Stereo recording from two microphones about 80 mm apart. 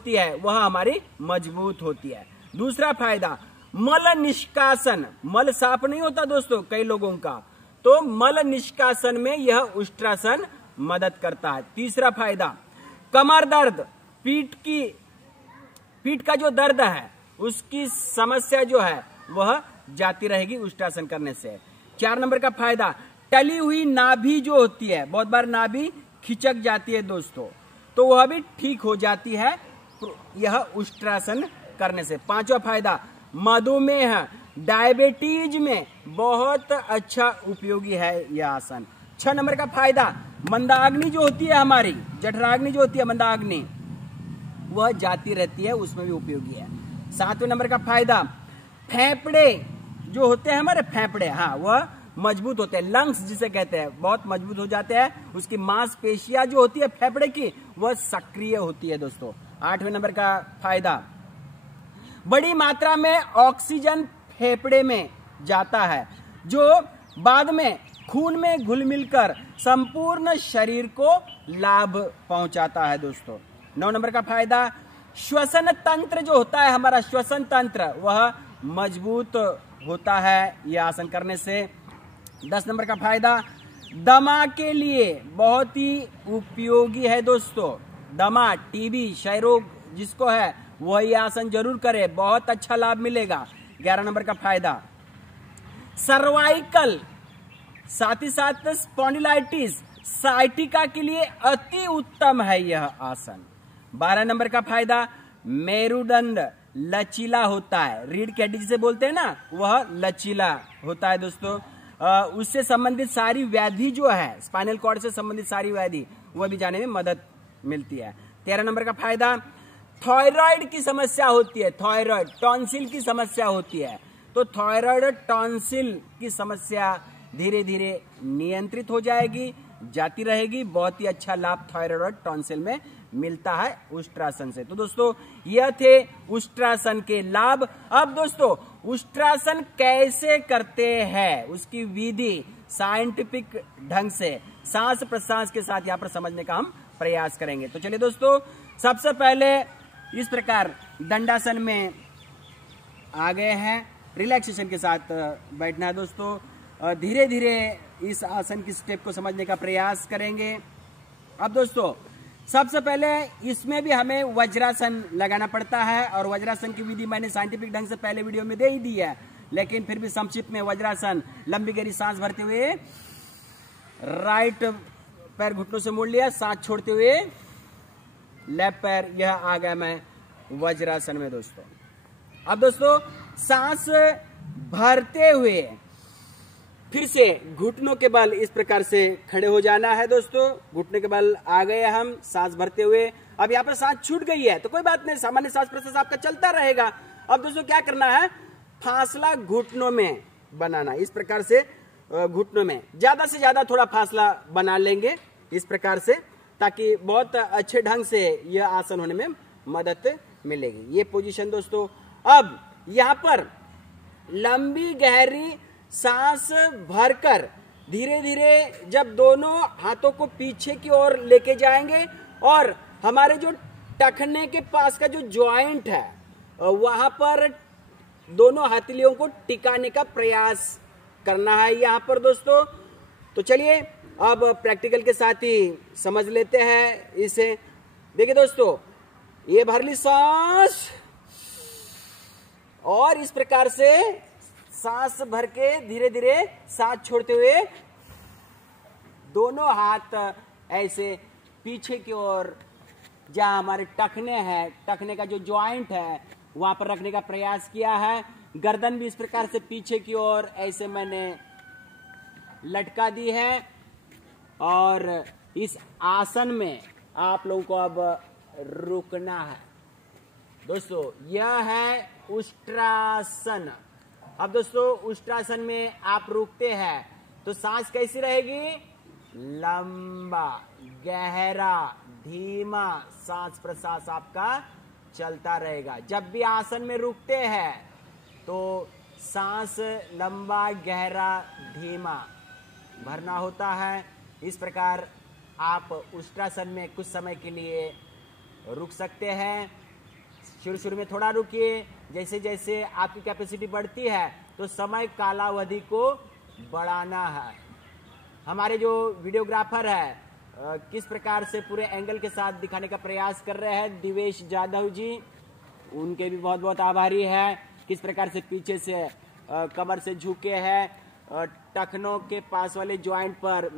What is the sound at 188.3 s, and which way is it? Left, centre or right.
A man's voice, left.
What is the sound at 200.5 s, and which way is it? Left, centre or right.
A man's voice, left.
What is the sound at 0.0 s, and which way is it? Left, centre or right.
A man's voice, left.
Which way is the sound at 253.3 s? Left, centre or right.
Left.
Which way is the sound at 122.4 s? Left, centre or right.
Left.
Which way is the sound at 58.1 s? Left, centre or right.
Left.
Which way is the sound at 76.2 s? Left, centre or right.
Left.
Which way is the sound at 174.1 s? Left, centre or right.
Left.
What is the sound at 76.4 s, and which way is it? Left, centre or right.
A man's voice, left.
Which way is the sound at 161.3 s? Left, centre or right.
Left.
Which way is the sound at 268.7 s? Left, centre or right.
Left.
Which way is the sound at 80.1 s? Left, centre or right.
Left.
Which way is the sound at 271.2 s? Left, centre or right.
Left.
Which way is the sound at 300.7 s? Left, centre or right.
Left.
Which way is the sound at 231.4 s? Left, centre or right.
Left.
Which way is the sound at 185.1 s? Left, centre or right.
Left.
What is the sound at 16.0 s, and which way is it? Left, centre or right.
A man's voice, left.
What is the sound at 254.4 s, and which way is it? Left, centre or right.
A man's voice, left.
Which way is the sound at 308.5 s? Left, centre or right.
Left.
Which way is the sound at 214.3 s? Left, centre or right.
Left.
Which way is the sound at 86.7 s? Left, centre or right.
Left.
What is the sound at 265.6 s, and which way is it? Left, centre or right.
A man's voice, left.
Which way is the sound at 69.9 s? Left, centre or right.
Left.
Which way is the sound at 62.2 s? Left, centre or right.
Left.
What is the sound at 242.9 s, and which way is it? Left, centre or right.
Speech, left.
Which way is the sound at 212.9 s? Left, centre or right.
Left.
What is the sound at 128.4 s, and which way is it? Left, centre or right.
A man's voice, left.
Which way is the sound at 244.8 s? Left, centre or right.
Left.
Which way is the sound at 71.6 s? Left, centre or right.
Left.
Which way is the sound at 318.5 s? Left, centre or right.
Left.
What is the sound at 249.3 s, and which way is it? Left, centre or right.
A man's voice, left.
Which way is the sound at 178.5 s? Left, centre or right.
Left.